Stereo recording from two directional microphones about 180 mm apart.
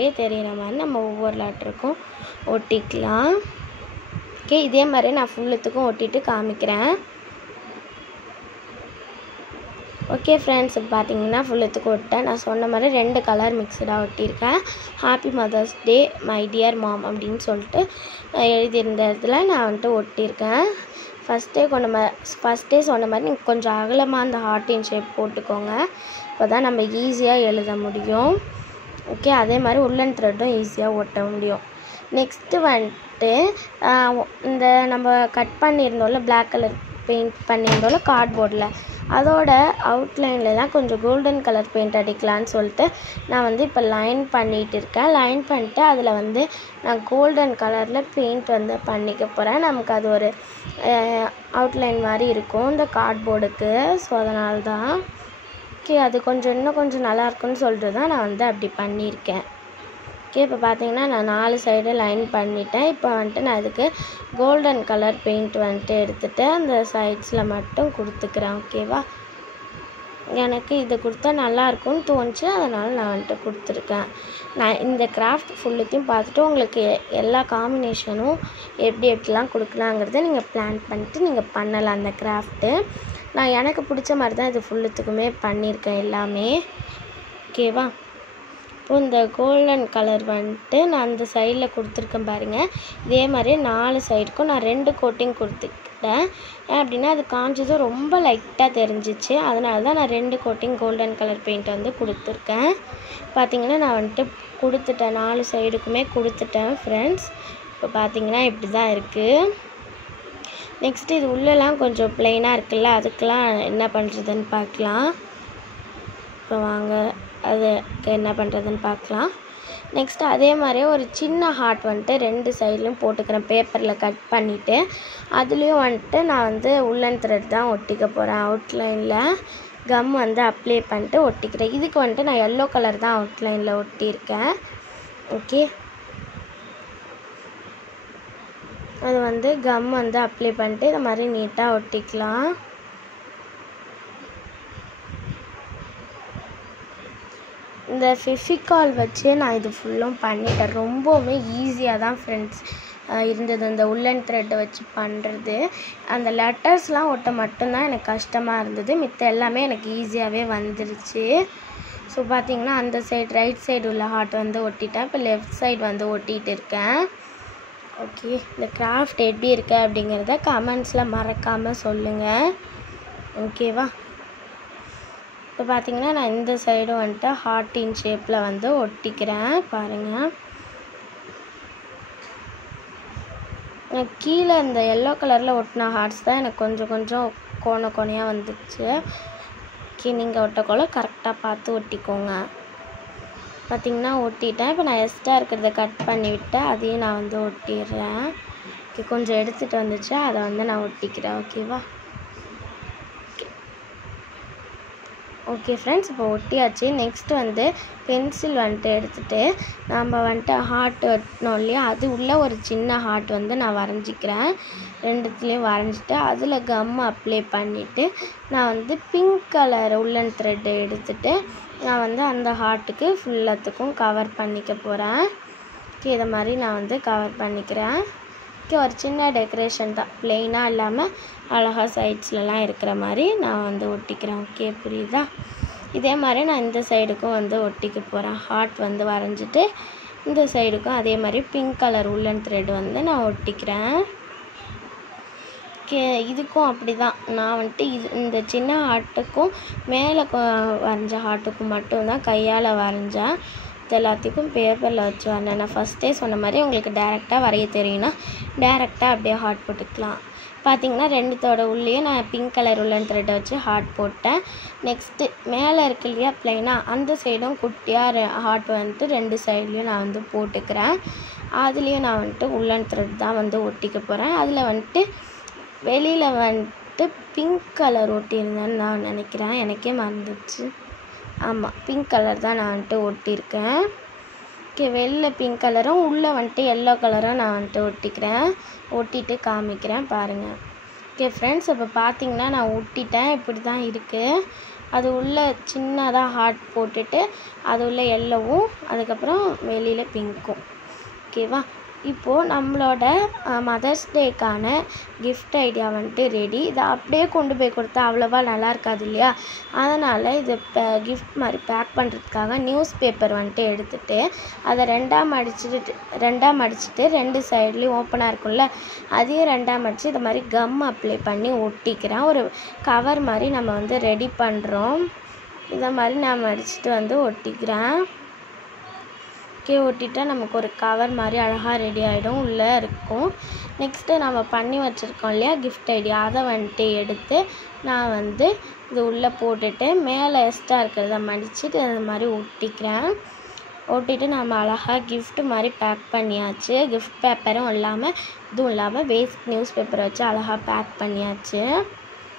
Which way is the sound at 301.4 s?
25° left (ahead or behind).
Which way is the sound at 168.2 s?
20° left (ahead or behind).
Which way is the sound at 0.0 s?
25° left (ahead or behind).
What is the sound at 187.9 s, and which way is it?
A woman's voice, 20° left (ahead or behind).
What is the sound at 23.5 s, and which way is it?
A woman's voice, 20° left (ahead or behind).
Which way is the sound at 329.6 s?
20° left (ahead or behind).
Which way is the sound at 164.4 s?
20° left (ahead or behind).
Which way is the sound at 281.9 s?
20° left (ahead or behind).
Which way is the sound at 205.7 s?
15° left (ahead or behind).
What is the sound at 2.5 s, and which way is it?
Speech, 30° left (ahead or behind).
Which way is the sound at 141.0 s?
15° left (ahead or behind).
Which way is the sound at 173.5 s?
25° left (ahead or behind).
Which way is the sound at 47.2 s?
15° left (ahead or behind).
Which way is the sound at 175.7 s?
20° left (ahead or behind).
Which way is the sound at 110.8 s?
35° left (ahead or behind).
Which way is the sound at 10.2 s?
25° left (ahead or behind).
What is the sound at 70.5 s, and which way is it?
Speech, 25° left (ahead or behind).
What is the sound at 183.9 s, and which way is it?
A woman's voice, 20° left (ahead or behind).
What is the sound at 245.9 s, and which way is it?
A woman's voice, 30° left (ahead or behind).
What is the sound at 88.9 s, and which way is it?
Speech, 30° left (ahead or behind).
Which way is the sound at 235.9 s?
25° left (ahead or behind).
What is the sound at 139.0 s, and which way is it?
A woman's voice, 20° left (ahead or behind).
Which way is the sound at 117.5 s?
30° left (ahead or behind).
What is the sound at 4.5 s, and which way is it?
Speech, 30° left (ahead or behind).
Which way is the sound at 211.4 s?
20° left (ahead or behind).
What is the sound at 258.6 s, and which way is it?
A woman's voice, 25° left (ahead or behind).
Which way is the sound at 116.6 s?
25° left (ahead or behind).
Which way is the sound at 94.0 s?
30° left (ahead or behind).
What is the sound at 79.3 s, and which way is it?
Speech, 10° left (ahead or behind).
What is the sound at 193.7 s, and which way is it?
A woman's voice, 20° left (ahead or behind).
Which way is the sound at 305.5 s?
20° left (ahead or behind).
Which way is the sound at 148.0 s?
20° left (ahead or behind).